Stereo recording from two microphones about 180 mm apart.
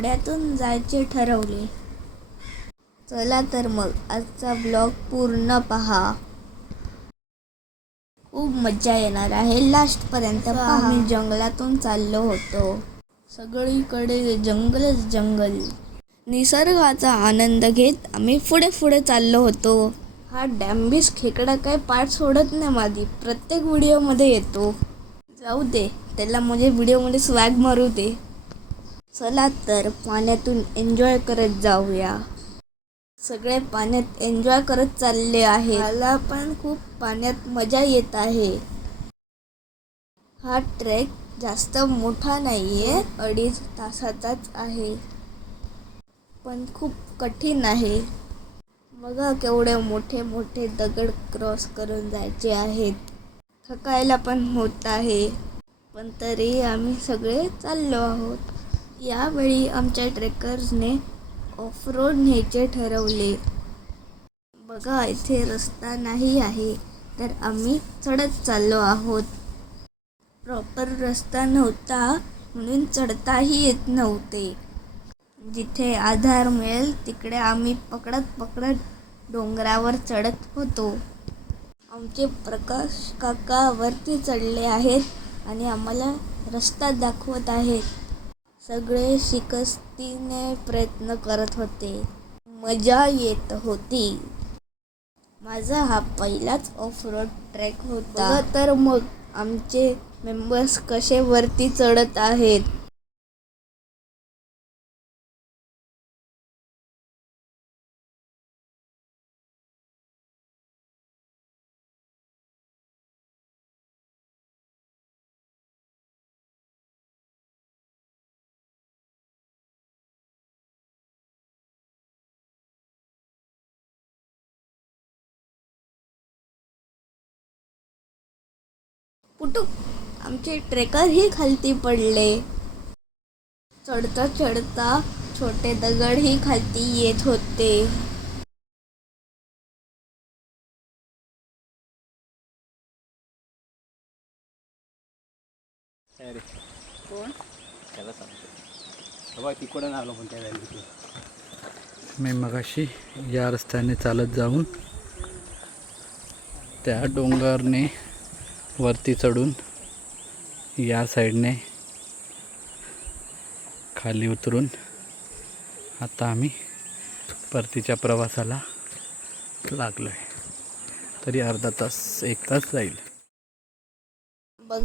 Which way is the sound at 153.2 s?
Centre (ahead or behind).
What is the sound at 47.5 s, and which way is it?
A woman's voice, 25° right (ahead or behind).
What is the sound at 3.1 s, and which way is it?
A woman's voice, 20° right (ahead or behind).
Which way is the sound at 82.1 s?
25° right (ahead or behind).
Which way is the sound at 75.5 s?
20° right (ahead or behind).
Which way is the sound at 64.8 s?
15° right (ahead or behind).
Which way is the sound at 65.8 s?
20° right (ahead or behind).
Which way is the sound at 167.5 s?
5° left (ahead or behind).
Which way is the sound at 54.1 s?
Centre (ahead or behind).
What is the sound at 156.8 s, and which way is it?
Speech, 5° left (ahead or behind).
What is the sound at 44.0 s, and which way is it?
A woman's voice, 30° right (ahead or behind).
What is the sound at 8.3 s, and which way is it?
Speech, 20° right (ahead or behind).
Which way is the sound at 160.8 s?
10° left (ahead or behind).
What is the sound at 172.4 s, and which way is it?
Speech, 5° left (ahead or behind).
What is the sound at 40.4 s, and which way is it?
A woman's voice, 20° right (ahead or behind).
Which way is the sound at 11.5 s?
25° right (ahead or behind).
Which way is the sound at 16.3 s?
55° right (ahead or behind).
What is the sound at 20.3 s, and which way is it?
A woman's voice, 20° right (ahead or behind).